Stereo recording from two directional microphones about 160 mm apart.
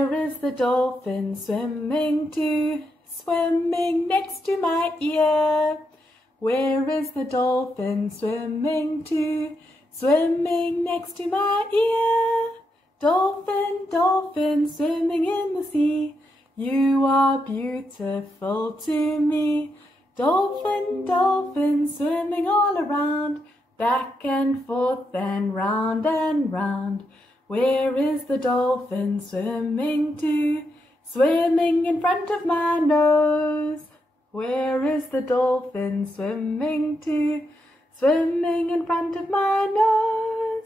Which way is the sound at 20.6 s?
10° left (ahead or behind).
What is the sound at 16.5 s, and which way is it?
Music, 5° left (ahead or behind).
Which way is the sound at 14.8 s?
5° left (ahead or behind).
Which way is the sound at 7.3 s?
15° left (ahead or behind).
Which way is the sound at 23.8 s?
10° left (ahead or behind).